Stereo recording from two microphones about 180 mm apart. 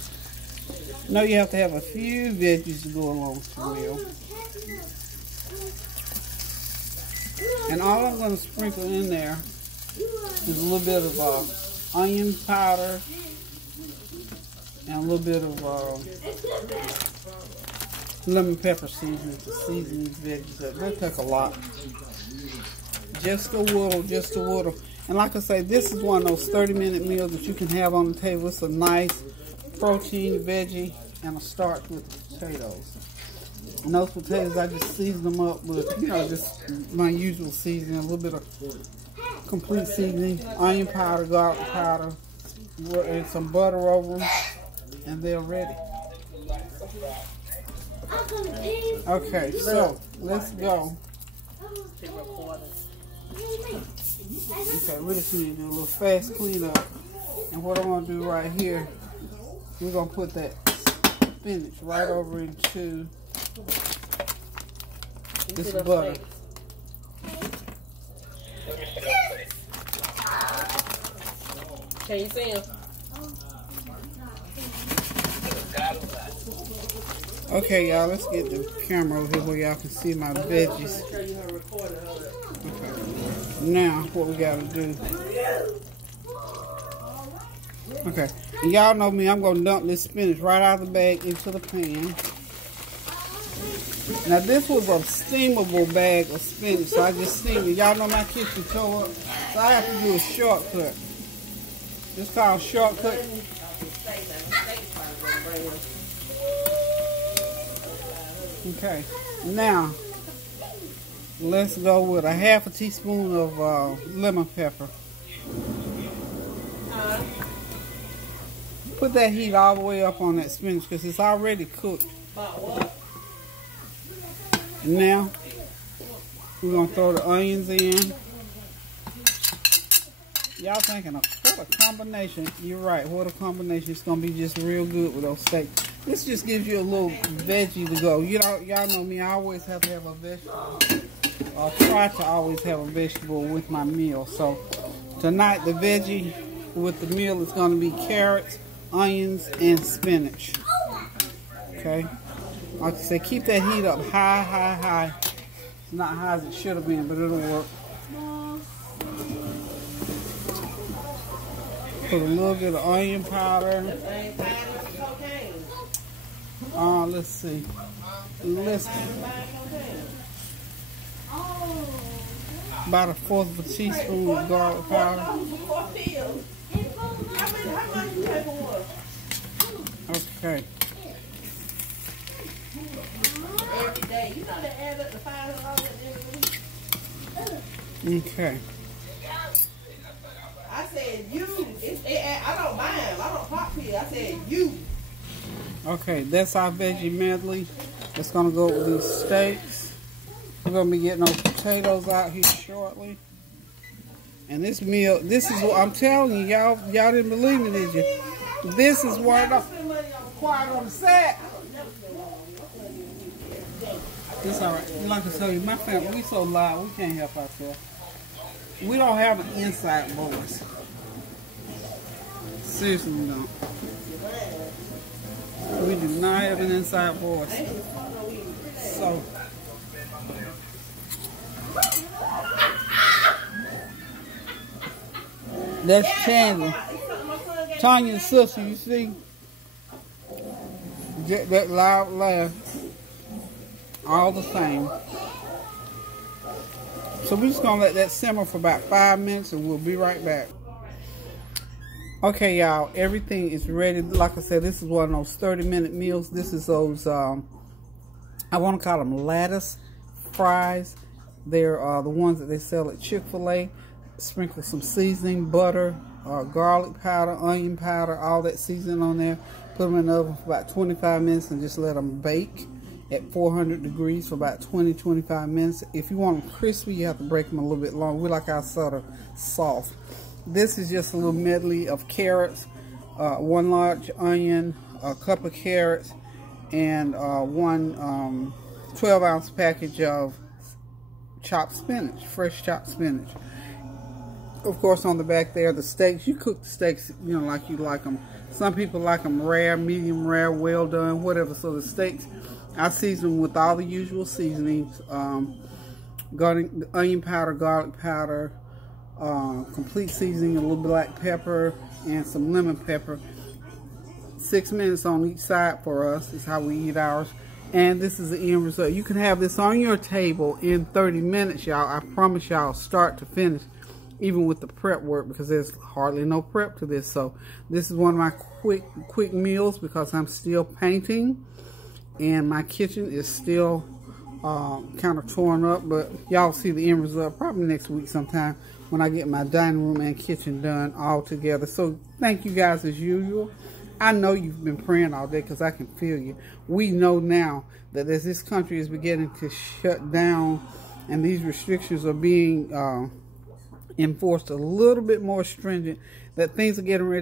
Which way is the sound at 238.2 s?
35° right (ahead or behind).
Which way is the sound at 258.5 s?
15° right (ahead or behind).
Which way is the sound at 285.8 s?
5° left (ahead or behind).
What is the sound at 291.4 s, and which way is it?
Speech, 10° right (ahead or behind).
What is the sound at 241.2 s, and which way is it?
Speech, 30° right (ahead or behind).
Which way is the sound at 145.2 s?
45° right (ahead or behind).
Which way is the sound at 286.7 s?
5° right (ahead or behind).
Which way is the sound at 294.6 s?
10° right (ahead or behind).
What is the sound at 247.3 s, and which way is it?
Speech, 40° right (ahead or behind).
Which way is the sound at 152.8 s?
40° right (ahead or behind).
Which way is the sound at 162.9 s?
45° right (ahead or behind).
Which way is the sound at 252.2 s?
10° right (ahead or behind).